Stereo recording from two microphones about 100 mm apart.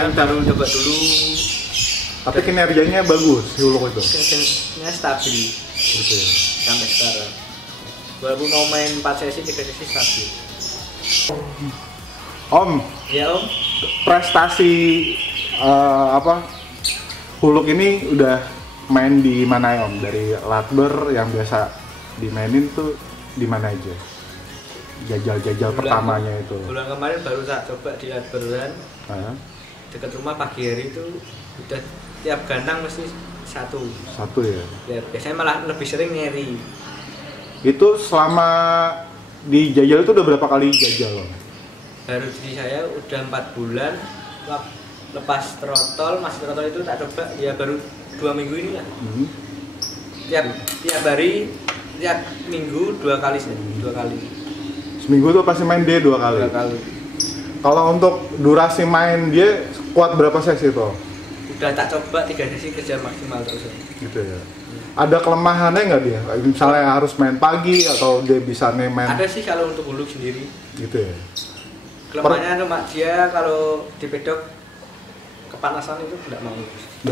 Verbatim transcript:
Taruh coba dulu. Tapi kinerjanya bagus Hulk itu. Kinerjanya stabil. Gitu. Sampai sekarang. Walaupun mau main empat sesi, tiga sesi stabil. Om. Iya Om. Prestasi uh, apa? Hulk ini udah main di mana ya Om? Dari Latber yang biasa dimainin tuh di mana aja? Jajal-jajal pertamanya itu. Bulan kemarin baru tak coba di Latberan. Uh. Dekat rumah pagi hari itu udah tiap gandang mesti satu. Satu ya? Ya biasanya malah lebih sering nyeri. Itu selama di jajal itu udah berapa kali jajal Om? Baru di saya udah empat bulan. Lepas trotol, masih trotol itu tak coba ya baru dua minggu ini lah. Hmm. Tiap tiap hari, tiap minggu dua kali sih, dua kali. Seminggu tuh pasti main dia dua kali. Dua kali. Kalau untuk durasi main dia kuat berapa sesi tuh? Udah tak coba tiga sesi kerja maksimal terus. Gitu ya. Hmm. Ada kelemahannya nggak dia? Misalnya harus main pagi atau dia bisa nih main? Ada sih kalau untuk Hulk sendiri. Gitu ya. Kelemahannya cuma dia kalau di pedok kepanasan itu tidak mau.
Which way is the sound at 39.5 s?
15° left (ahead or behind).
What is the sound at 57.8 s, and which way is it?
A man's voice, centre (ahead or behind).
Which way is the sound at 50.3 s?
Centre (ahead or behind).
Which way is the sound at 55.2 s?
10° left (ahead or behind).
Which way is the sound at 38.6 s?
10° left (ahead or behind).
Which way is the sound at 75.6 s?
Centre (ahead or behind).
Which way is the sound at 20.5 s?
20° left (ahead or behind).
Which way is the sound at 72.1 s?
Centre (ahead or behind).